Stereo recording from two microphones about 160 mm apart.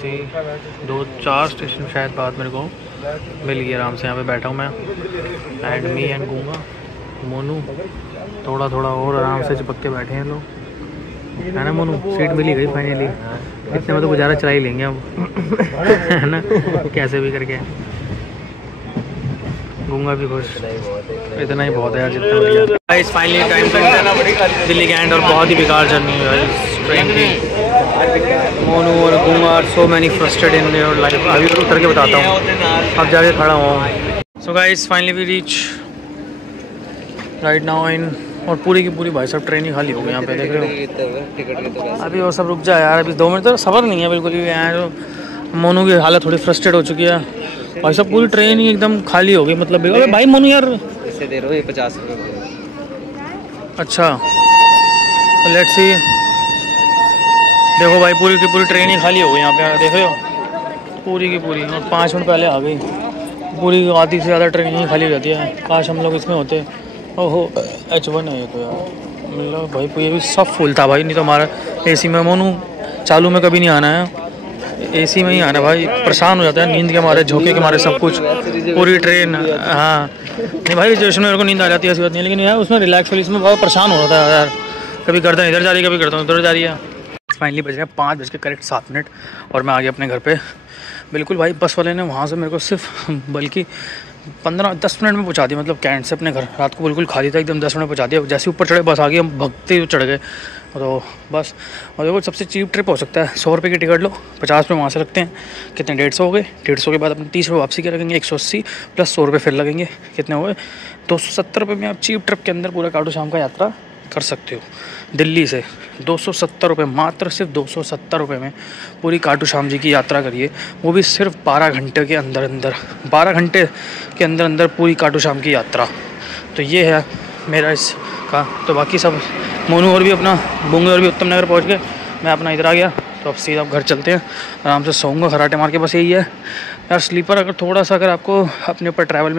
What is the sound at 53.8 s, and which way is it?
Speech, 20° right (ahead or behind).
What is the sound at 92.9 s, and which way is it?
Speech, 5° right (ahead or behind).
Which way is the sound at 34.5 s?
Centre (ahead or behind).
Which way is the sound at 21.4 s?
5° left (ahead or behind).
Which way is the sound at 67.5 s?
35° right (ahead or behind).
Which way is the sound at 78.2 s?
5° left (ahead or behind).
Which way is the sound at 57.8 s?
15° right (ahead or behind).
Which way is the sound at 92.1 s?
20° right (ahead or behind).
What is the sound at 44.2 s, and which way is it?
A man's voice, 10° right (ahead or behind).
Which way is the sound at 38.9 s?
30° right (ahead or behind).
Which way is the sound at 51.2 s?
90° right.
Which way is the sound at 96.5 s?
Centre (ahead or behind).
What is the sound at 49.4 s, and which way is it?
A man's voice, 55° right (ahead or behind).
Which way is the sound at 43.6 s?
40° right (ahead or behind).